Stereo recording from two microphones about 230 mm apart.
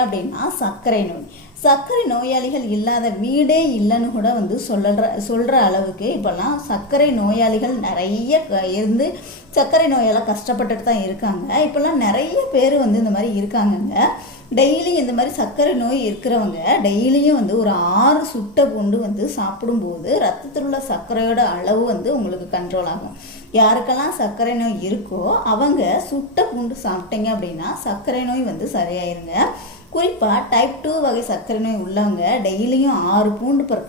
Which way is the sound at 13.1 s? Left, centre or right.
Left.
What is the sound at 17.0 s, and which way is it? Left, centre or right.
A woman's voice, left.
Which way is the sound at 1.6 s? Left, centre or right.
Left.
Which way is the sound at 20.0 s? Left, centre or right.
Left.